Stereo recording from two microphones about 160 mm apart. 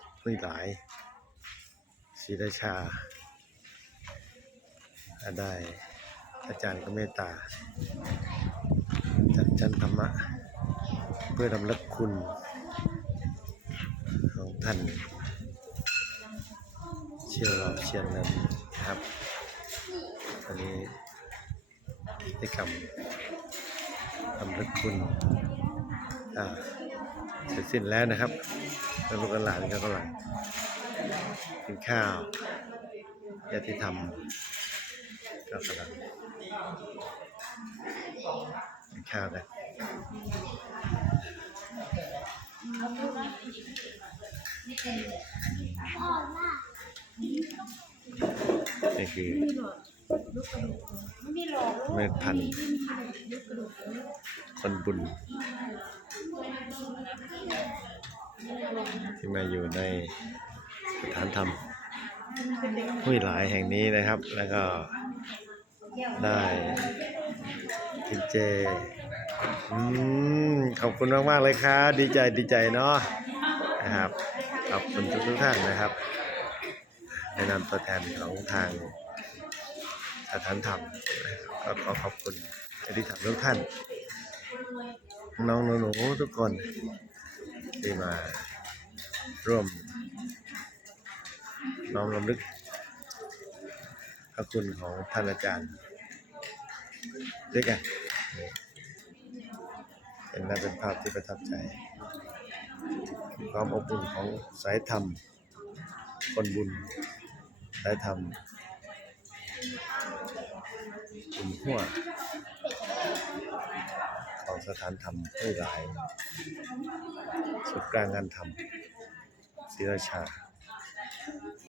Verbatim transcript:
มีหลายศรีราชาได้อาจารย์ก็เมตตาจัดชั้นธรรมะเพื่อรำลึกคุณของท่านเชี่ยวหล่อเชียนนั้นนะครับวันนี้กิจกรรมรำลึกคุณเสร็จสิ้นแล้วนะครับแล้วลูกหลานก็กำลังกินข้าวญาติธรรมก็กำลังกินข้าวกันนี่คือเมธพันธุ์คนบุญที่มาอยู่ในสถานธรรมห้วยหลายแห่งนี้นะครับแล้วก็ได้กินเจอืมขอบคุณมากมากเลยครับดีใจดีใจเนาะนะครับขอบคุณทุกทุกท่านนะครับในนามตัวแทนของทางสถานธรรมก็ขอขอบคุณที่ทำทุกท่านน้องหนูๆทุกคนที่มาร่วมน้อมรำลึกพระคุณของท่านอาจารย์ด้วยกันเห็นแล้วเป็นภาพที่ประทับใจความอบอุ่นของสายธรรมคนบุญสายธรรมกลุ่มหัวของสถานธรรมห้วยหลายสุดกลางงานธรรมศรีราชา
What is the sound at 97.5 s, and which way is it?
Speech, 25° right (ahead or behind).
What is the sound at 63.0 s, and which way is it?
Speech, 35° right (ahead or behind).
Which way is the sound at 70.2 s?
20° right (ahead or behind).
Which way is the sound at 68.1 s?
25° right (ahead or behind).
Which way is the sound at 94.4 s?
10° right (ahead or behind).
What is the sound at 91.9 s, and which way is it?
Speech, 15° right (ahead or behind).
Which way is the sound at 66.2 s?
30° right (ahead or behind).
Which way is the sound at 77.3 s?
15° right (ahead or behind).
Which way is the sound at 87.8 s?
20° right (ahead or behind).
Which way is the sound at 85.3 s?
20° right (ahead or behind).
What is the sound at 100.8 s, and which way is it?
Speech, 15° right (ahead or behind).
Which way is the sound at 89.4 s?
10° right (ahead or behind).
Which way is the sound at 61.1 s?
35° right (ahead or behind).